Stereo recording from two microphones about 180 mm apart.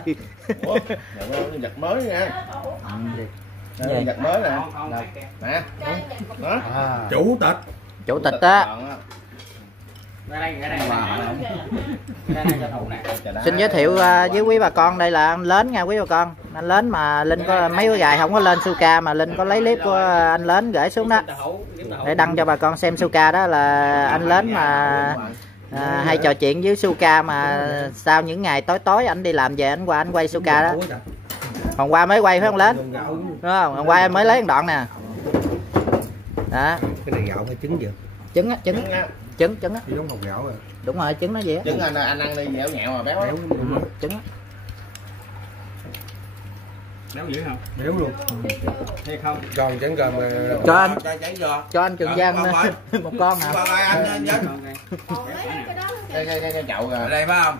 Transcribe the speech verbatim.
Ủa, giặt mới nha. Đây, giặt mới nè. Nè. Đó. À. Chủ tịch. Chủ tịch á. Xin giới thiệu với quý bà con, đây là anh Lớn nha quý bà con. Anh Lớn mà Linh có mấy cái gài không có lên Suka mà Linh có lấy clip của anh Lớn gửi xuống đó để đăng cho bà con xem. Suka đó là anh Lớn mà à, hay trò chuyện với Suka mà sau những ngày tối tối anh đi làm về anh qua anh quay Suka đó. Hôm qua mới quay phải không Lớn? Đúng không? Hôm qua em mới lấy một đoạn nè. Đó. Cái này gạo hay trứng vậy? Trứng á, trứng. Trứng trứng á. Giống hột gạo rồi. Đúng rồi, trứng nó vậy á. Trứng anh anh ăn đi dẻo nhẹo mà béo. Béo trứng á. Béo dữ không? Béo luôn. Hay không? Còn trứng cơm mà. Cho anh. Cho anh Trường Giang một con nè. Anh nhớ. Đây đây đây chậu rồi. Đây phải không?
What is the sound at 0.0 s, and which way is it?
Speech, centre (ahead or behind).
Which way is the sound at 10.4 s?
Centre (ahead or behind).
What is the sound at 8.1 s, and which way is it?
Speech, centre (ahead or behind).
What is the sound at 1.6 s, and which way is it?
Speech, 25° left (ahead or behind).